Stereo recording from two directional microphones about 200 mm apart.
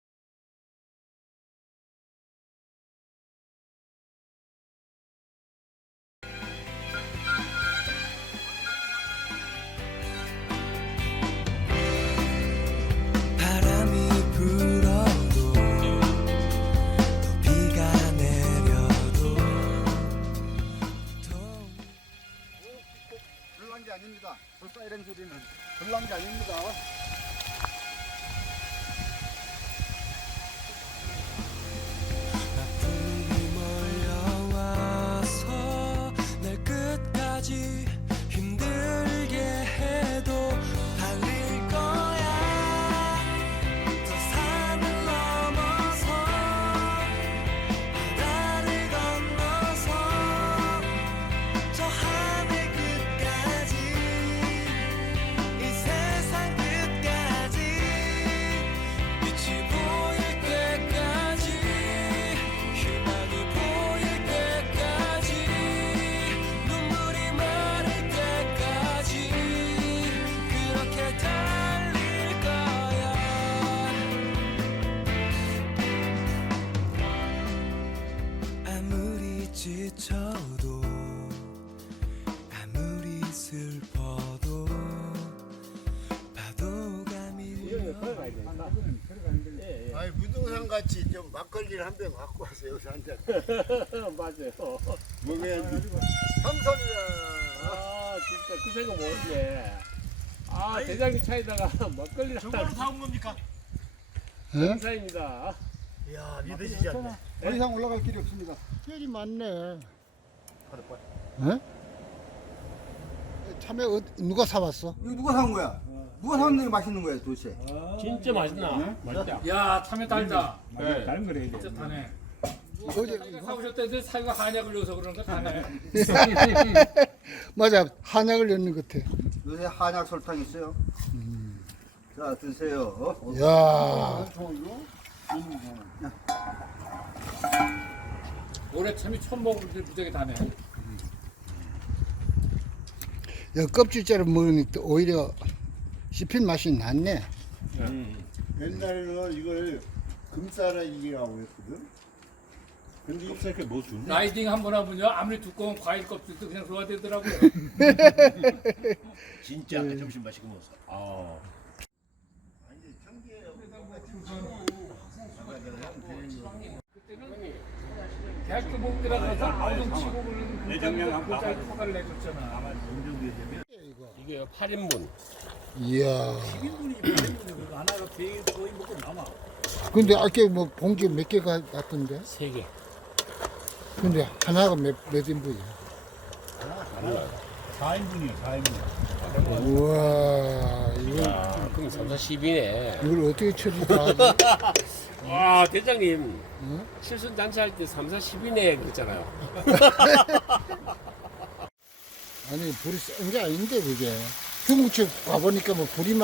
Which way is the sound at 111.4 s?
5° right (ahead or behind).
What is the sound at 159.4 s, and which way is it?
Speech, 55° right (ahead or behind).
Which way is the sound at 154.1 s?
25° right (ahead or behind).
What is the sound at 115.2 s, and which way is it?
A man's voice, 15° left (ahead or behind).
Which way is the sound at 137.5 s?
5° left (ahead or behind).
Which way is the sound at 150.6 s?
40° left (ahead or behind).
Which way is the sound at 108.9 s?
5° right (ahead or behind).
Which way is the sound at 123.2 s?
25° right (ahead or behind).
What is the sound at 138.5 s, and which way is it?
Vehicle, 25° right (ahead or behind).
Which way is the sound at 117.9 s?
35° right (ahead or behind).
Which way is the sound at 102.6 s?
Centre (ahead or behind).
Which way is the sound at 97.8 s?
15° right (ahead or behind).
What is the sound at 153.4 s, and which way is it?
Speech, 45° right (ahead or behind).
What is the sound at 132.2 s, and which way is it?
Speech, 5° left (ahead or behind).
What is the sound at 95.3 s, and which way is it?
Speech, 30° right (ahead or behind).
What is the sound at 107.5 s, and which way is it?
Speech, 35° right (ahead or behind).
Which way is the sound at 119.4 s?
15° right (ahead or behind).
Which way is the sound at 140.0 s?
25° right (ahead or behind).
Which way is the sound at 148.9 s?
40° left (ahead or behind).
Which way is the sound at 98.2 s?
50° right (ahead or behind).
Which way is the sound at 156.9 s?
20° right (ahead or behind).